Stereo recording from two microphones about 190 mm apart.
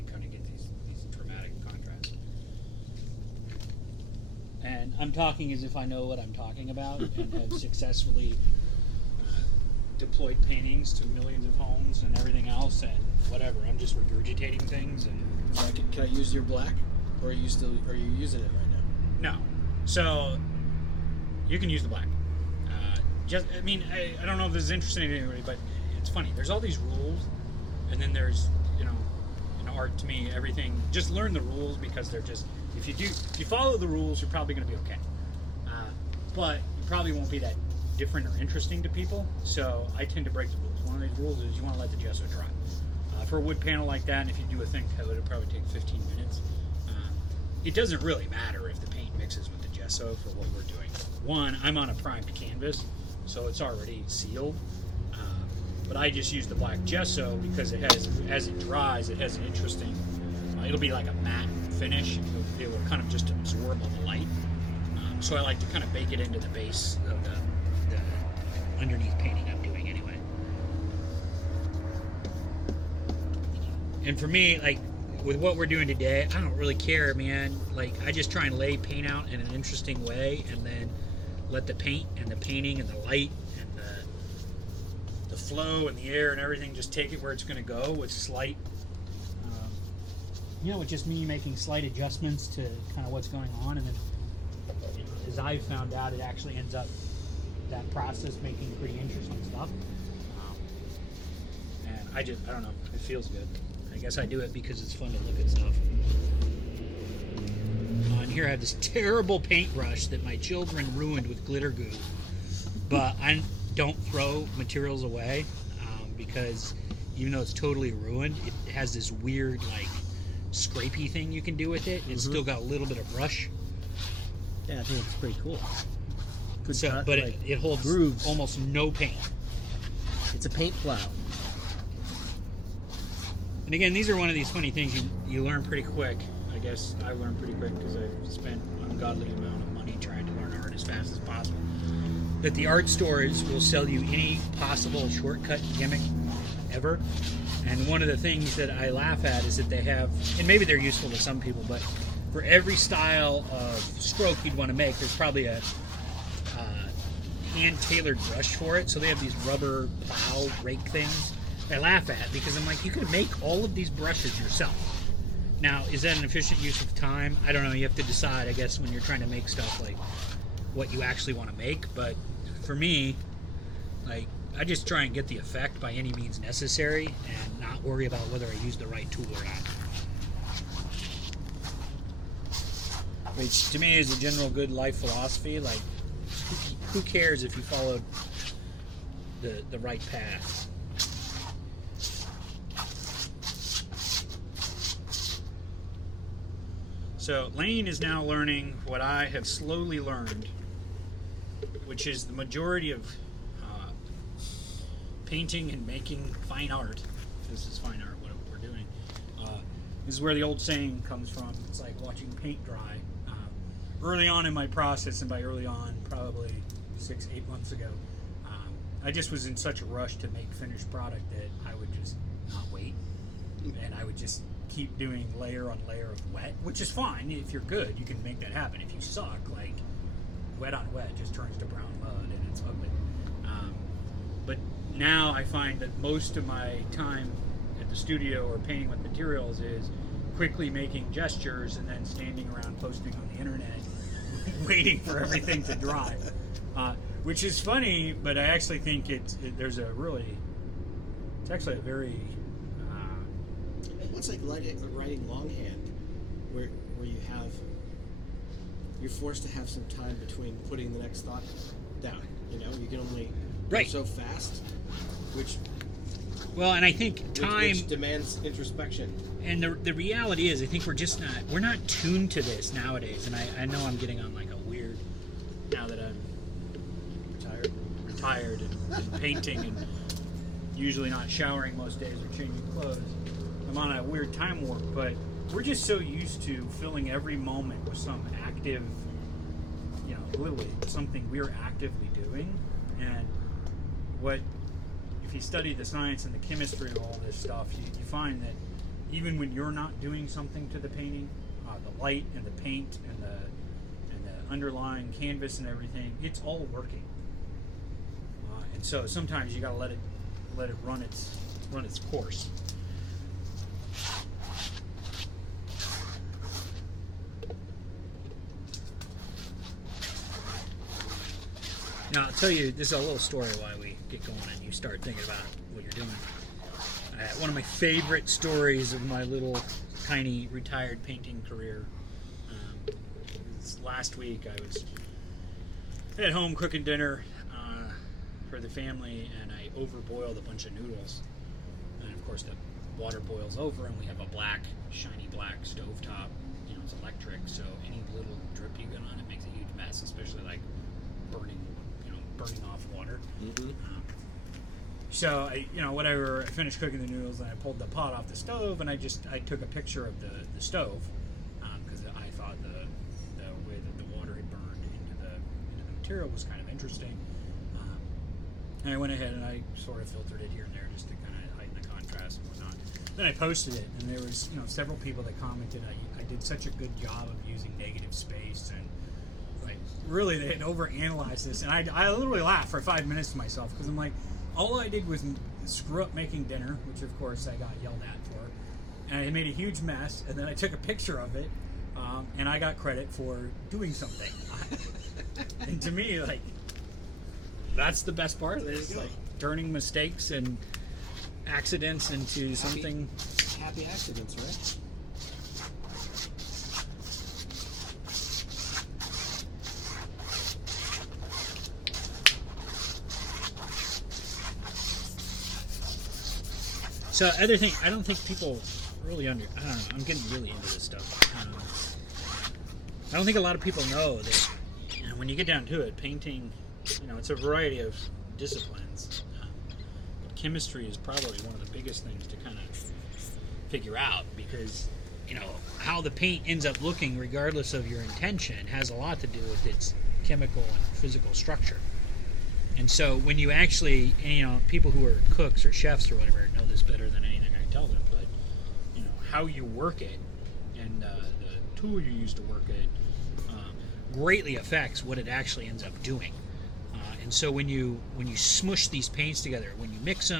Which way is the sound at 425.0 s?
5° right (ahead or behind).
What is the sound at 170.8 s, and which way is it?
Speech, centre (ahead or behind).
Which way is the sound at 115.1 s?
Centre (ahead or behind).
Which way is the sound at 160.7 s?
15° right (ahead or behind).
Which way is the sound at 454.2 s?
Centre (ahead or behind).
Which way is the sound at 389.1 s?
15° right (ahead or behind).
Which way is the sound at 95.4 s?
10° left (ahead or behind).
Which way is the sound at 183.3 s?
15° right (ahead or behind).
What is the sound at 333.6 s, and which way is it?
Speech, 5° right (ahead or behind).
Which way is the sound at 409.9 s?
15° right (ahead or behind).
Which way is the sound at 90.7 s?
15° left (ahead or behind).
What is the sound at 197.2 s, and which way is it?
Speech, centre (ahead or behind).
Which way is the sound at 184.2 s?
15° right (ahead or behind).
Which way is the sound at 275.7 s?
Centre (ahead or behind).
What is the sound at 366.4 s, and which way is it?
Speech, 15° right (ahead or behind).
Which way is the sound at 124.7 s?
10° left (ahead or behind).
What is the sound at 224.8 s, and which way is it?
Speech, 15° right (ahead or behind).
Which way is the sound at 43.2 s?
10° right (ahead or behind).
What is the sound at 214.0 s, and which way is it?
Speech, 15° right (ahead or behind).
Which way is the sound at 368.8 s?
15° right (ahead or behind).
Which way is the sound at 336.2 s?
5° right (ahead or behind).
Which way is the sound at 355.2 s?
15° right (ahead or behind).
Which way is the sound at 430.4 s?
Centre (ahead or behind).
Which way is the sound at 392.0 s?
15° right (ahead or behind).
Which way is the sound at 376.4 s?
15° right (ahead or behind).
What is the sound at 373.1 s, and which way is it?
Speech, 15° right (ahead or behind).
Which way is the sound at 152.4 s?
15° right (ahead or behind).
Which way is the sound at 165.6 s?
5° right (ahead or behind).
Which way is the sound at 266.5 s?
Centre (ahead or behind).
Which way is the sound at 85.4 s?
5° right (ahead or behind).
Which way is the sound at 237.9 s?
10° right (ahead or behind).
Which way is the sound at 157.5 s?
10° right (ahead or behind).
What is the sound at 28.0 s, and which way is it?
A man's voice, centre (ahead or behind).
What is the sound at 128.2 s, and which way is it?
Speech, centre (ahead or behind).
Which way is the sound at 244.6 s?
15° right (ahead or behind).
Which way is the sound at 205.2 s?
Centre (ahead or behind).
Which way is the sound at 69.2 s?
Centre (ahead or behind).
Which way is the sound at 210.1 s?
10° right (ahead or behind).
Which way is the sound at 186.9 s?
15° right (ahead or behind).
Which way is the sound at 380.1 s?
15° right (ahead or behind).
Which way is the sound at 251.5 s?
10° right (ahead or behind).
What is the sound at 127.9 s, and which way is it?
Speech, 15° left (ahead or behind).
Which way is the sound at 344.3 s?
10° right (ahead or behind).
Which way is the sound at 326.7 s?
15° right (ahead or behind).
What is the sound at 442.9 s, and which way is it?
Speech, centre (ahead or behind).